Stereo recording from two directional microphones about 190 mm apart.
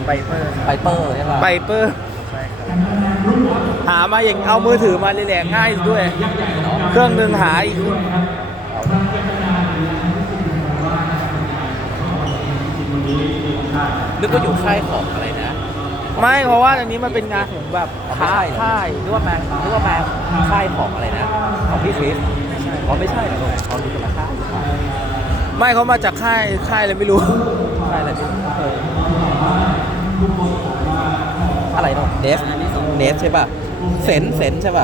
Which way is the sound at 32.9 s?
35° right (ahead or behind).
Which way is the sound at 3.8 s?
20° right (ahead or behind).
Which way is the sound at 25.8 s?
15° right (ahead or behind).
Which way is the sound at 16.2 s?
5° right (ahead or behind).